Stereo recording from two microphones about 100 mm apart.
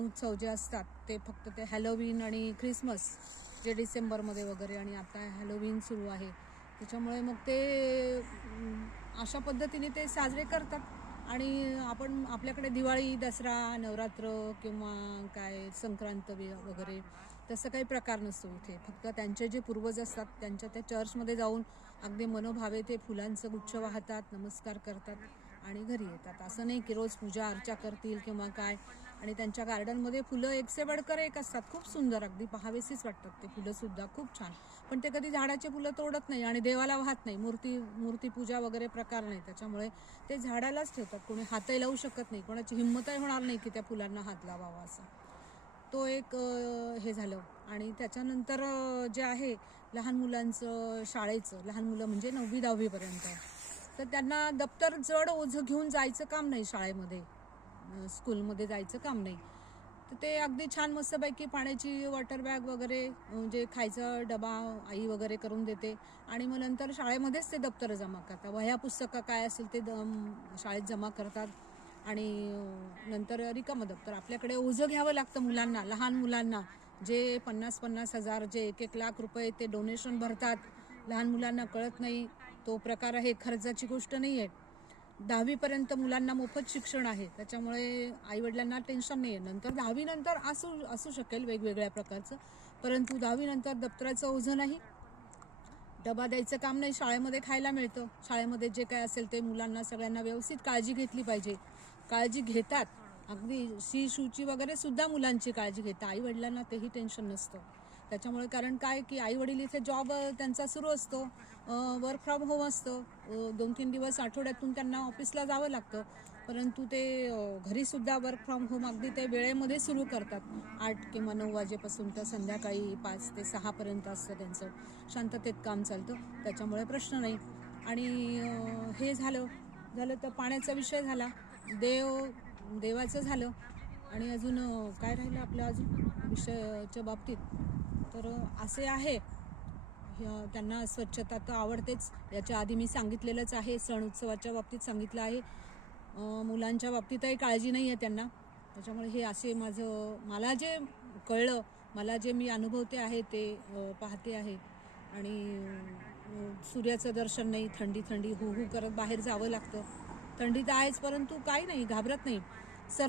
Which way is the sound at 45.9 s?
50° left (ahead or behind).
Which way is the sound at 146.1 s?
80° left.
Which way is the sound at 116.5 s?
60° left (ahead or behind).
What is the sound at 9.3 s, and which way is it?
Speech, 50° left (ahead or behind).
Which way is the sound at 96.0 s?
55° left (ahead or behind).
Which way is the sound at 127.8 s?
65° left (ahead or behind).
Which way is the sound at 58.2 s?
50° left (ahead or behind).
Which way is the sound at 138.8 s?
65° left (ahead or behind).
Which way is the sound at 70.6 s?
50° left (ahead or behind).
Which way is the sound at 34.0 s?
50° left (ahead or behind).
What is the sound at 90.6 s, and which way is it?
Speech, 65° left (ahead or behind).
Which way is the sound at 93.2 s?
60° left (ahead or behind).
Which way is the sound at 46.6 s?
50° left (ahead or behind).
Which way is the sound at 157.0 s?
90° left.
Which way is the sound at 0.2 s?
40° left (ahead or behind).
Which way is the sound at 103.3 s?
75° left (ahead or behind).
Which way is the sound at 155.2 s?
90° left.